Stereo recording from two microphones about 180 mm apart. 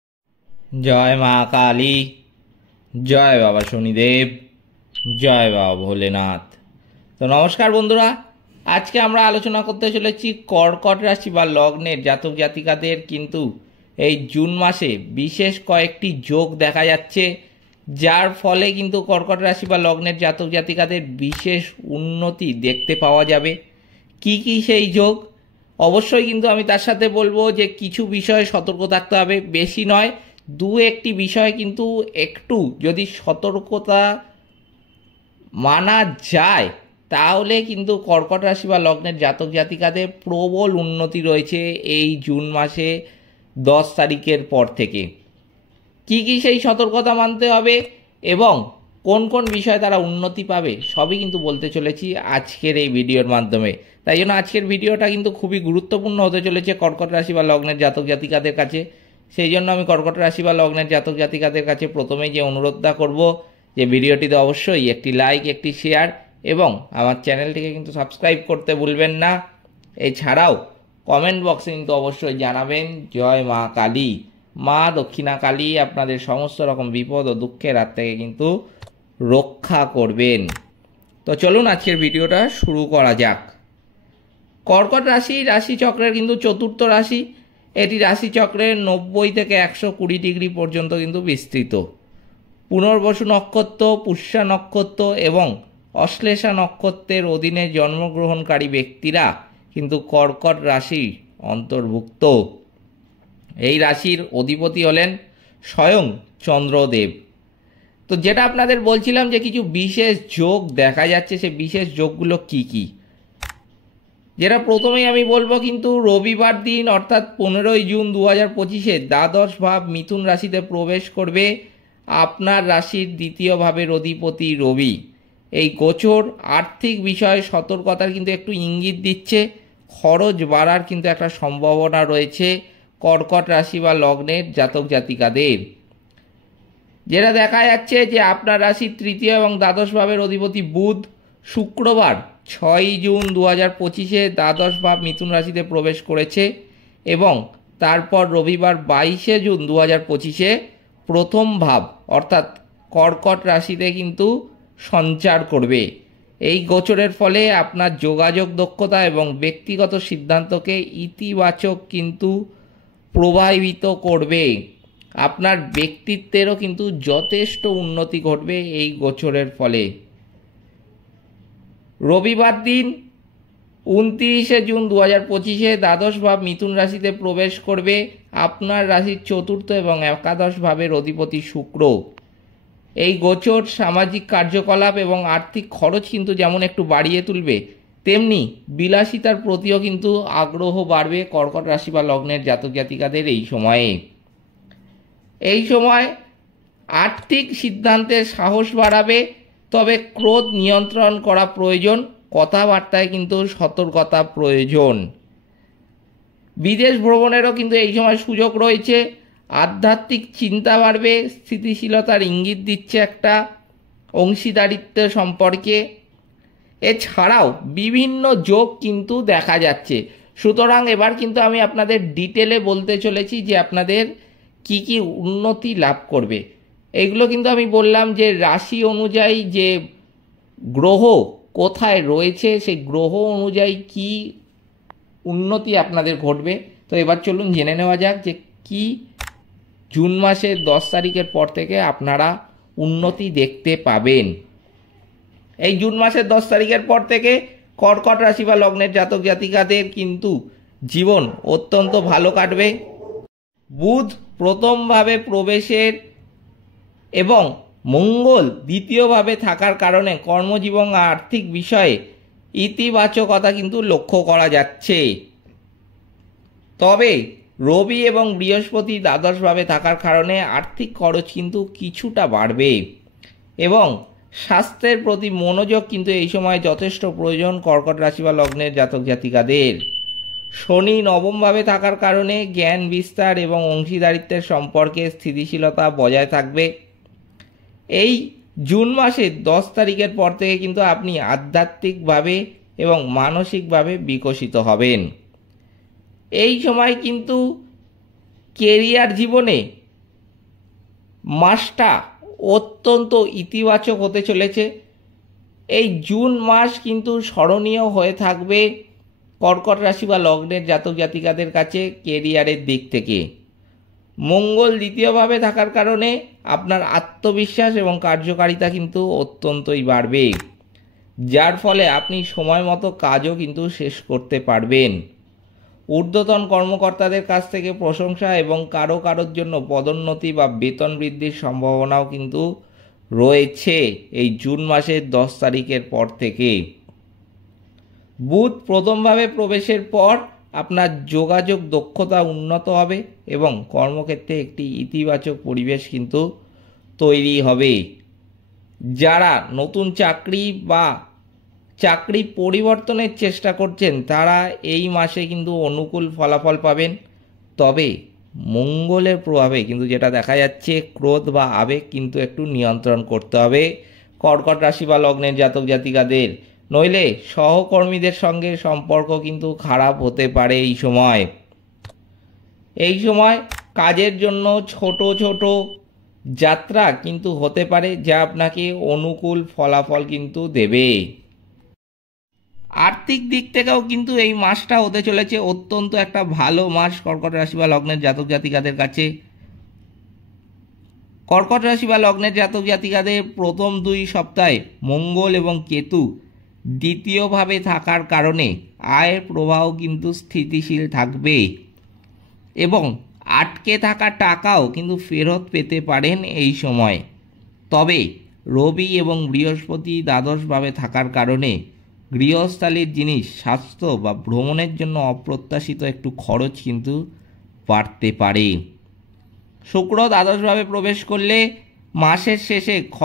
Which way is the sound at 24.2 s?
50° left (ahead or behind).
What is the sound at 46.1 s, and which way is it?
A man's voice, 45° left (ahead or behind).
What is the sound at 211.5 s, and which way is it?
Speech, 50° left (ahead or behind).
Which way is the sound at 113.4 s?
Centre (ahead or behind).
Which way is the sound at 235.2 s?
20° left (ahead or behind).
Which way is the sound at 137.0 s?
50° left (ahead or behind).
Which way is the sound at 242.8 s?
30° left (ahead or behind).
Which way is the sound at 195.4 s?
55° left (ahead or behind).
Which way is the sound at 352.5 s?
45° left (ahead or behind).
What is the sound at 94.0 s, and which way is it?
Speech, 50° left (ahead or behind).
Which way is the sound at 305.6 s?
45° left (ahead or behind).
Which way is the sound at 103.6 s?
55° left (ahead or behind).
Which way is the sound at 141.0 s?
50° left (ahead or behind).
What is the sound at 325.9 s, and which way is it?
A man's voice, 45° left (ahead or behind).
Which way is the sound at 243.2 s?
50° left (ahead or behind).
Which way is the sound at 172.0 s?
50° left (ahead or behind).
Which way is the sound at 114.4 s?
55° left (ahead or behind).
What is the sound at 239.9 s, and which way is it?
Speech, 35° left (ahead or behind).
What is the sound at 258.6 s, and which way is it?
A man's voice, 50° left (ahead or behind).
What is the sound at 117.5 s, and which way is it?
Speech, 50° left (ahead or behind).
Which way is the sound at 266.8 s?
60° left (ahead or behind).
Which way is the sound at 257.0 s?
50° left (ahead or behind).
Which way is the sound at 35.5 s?
40° left (ahead or behind).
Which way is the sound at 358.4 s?
40° left (ahead or behind).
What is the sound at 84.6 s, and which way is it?
Speech, 55° left (ahead or behind).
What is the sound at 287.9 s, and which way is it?
Speech, 50° left (ahead or behind).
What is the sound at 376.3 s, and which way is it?
Speech, 45° left (ahead or behind).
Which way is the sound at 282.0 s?
50° left (ahead or behind).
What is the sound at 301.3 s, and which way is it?
Speech, 40° left (ahead or behind).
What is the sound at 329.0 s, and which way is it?
Speech, 45° left (ahead or behind).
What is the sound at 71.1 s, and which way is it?
Speech, 40° left (ahead or behind).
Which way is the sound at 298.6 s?
50° left (ahead or behind).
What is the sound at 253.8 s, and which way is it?
A man's voice, 50° left (ahead or behind).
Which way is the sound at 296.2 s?
50° left (ahead or behind).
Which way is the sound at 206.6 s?
55° left (ahead or behind).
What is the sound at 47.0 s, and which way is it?
A man's voice, 40° left (ahead or behind).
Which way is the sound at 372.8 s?
45° left (ahead or behind).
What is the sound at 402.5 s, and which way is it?
A man's voice, 50° left (ahead or behind).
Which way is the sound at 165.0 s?
50° left (ahead or behind).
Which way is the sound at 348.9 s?
50° left (ahead or behind).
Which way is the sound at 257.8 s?
35° left (ahead or behind).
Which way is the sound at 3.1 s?
50° left (ahead or behind).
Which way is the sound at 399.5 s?
50° left (ahead or behind).